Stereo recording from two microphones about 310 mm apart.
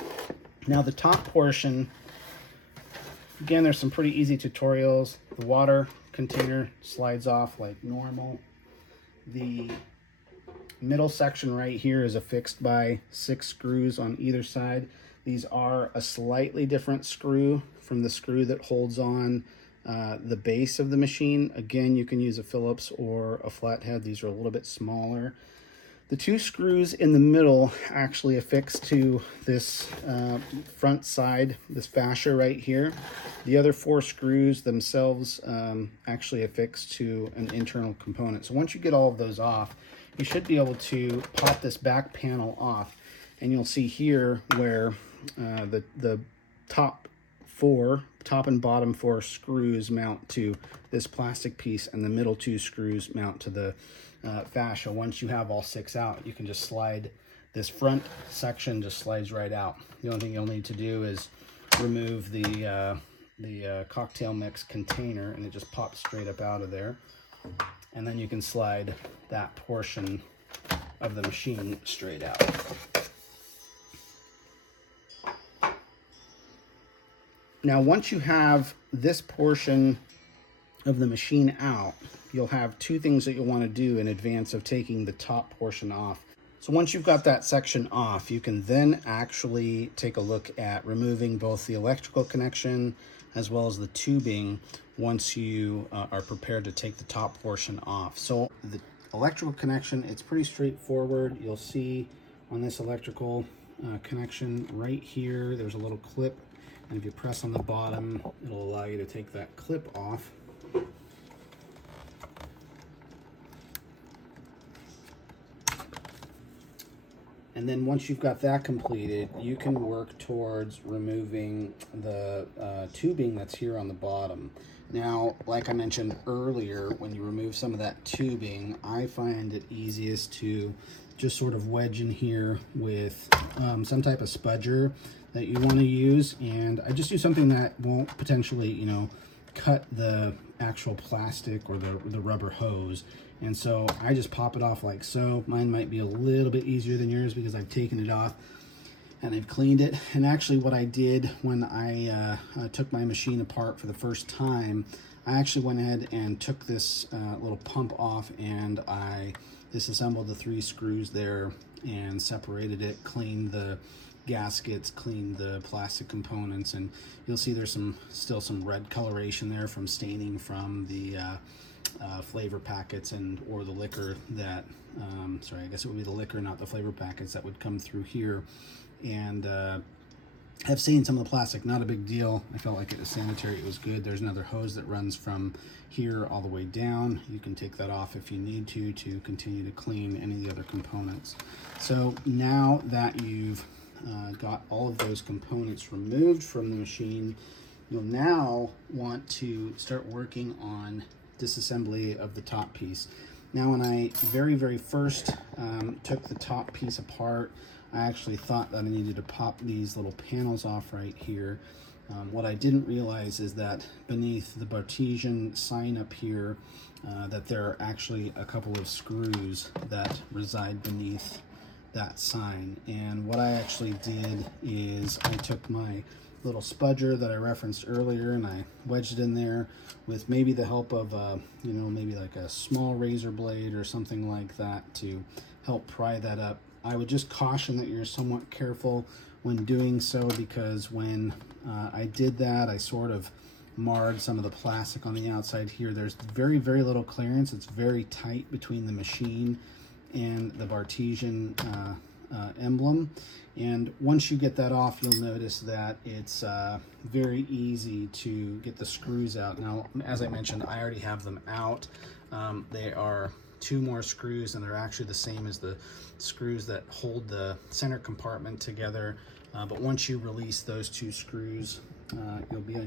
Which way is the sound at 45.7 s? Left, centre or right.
Left.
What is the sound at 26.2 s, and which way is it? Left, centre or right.
Speech, left.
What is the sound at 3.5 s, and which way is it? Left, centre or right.
Speech, left.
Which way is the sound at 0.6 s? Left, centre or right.
Left.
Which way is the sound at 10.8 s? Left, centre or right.
Left.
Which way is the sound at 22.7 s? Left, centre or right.
Left.